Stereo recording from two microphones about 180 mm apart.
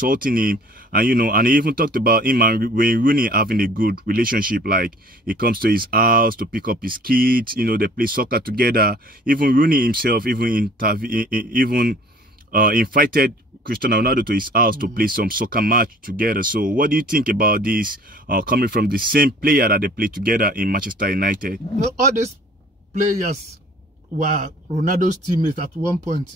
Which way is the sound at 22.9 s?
45° right (ahead or behind).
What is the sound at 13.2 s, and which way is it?
Speech, 55° right (ahead or behind).